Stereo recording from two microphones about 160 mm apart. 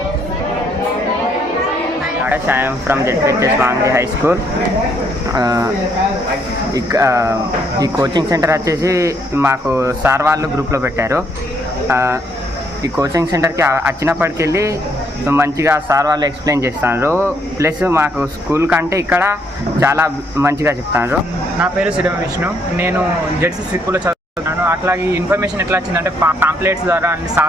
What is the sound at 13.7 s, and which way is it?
Speech, 15° right (ahead or behind).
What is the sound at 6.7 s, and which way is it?
Speech, 20° right (ahead or behind).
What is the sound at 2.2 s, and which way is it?
Speech, 10° right (ahead or behind).